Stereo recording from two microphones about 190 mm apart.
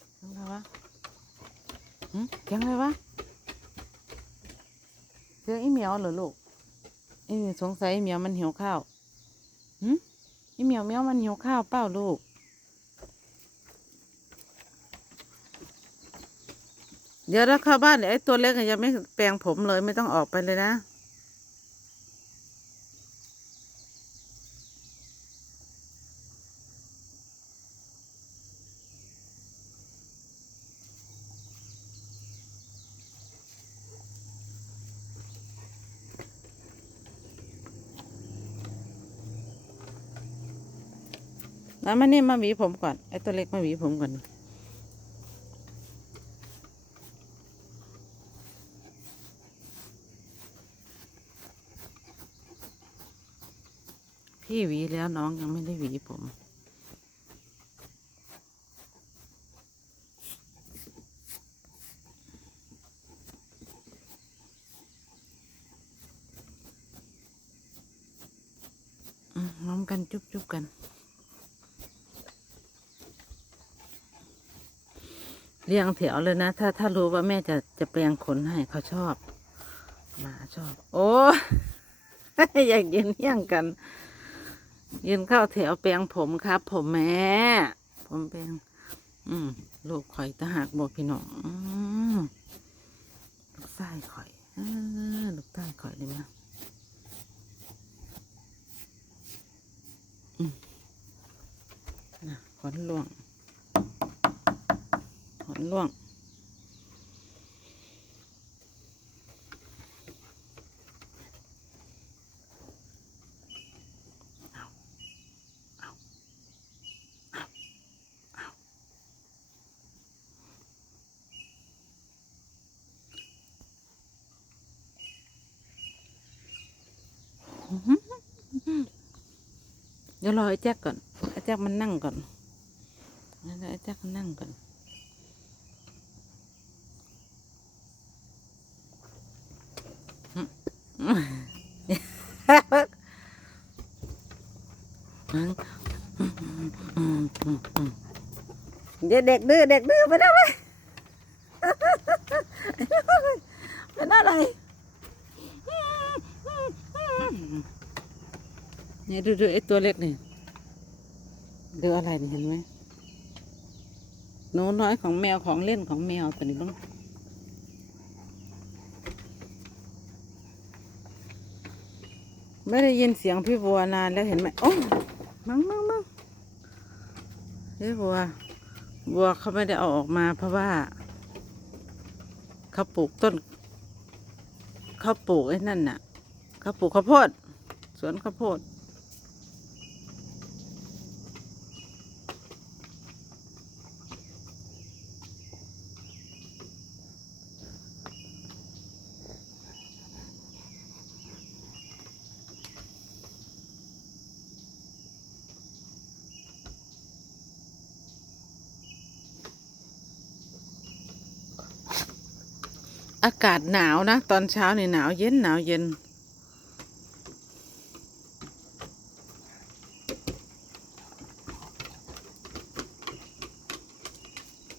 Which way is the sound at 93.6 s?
10° right (ahead or behind).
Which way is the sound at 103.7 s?
45° right (ahead or behind).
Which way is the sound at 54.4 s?
5° right (ahead or behind).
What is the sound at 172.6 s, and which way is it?
Speech, 15° left (ahead or behind).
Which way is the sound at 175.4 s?
15° left (ahead or behind).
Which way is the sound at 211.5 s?
20° right (ahead or behind).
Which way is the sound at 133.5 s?
Centre (ahead or behind).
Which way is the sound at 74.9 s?
Centre (ahead or behind).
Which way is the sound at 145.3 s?
Centre (ahead or behind).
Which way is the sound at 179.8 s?
5° left (ahead or behind).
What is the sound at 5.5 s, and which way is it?
Speech, 10° right (ahead or behind).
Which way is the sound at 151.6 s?
15° left (ahead or behind).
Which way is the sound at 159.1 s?
40° left (ahead or behind).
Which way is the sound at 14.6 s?
35° right (ahead or behind).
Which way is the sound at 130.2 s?
5° left (ahead or behind).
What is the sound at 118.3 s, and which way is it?
Dog, 5° left (ahead or behind).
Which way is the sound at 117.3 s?
5° left (ahead or behind).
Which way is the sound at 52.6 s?
20° right (ahead or behind).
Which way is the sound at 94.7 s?
20° right (ahead or behind).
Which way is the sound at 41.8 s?
10° left (ahead or behind).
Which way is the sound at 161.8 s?
20° left (ahead or behind).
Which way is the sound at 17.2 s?
5° left (ahead or behind).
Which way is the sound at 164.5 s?
20° left (ahead or behind).